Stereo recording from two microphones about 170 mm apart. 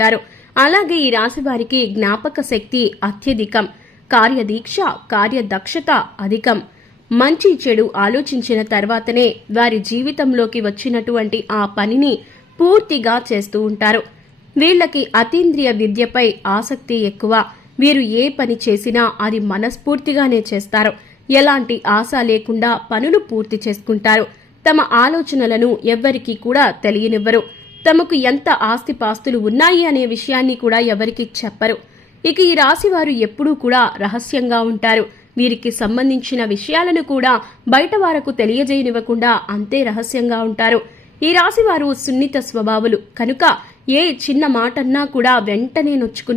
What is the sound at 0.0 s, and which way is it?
A woman's voice, 15° left (ahead or behind).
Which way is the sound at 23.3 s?
15° left (ahead or behind).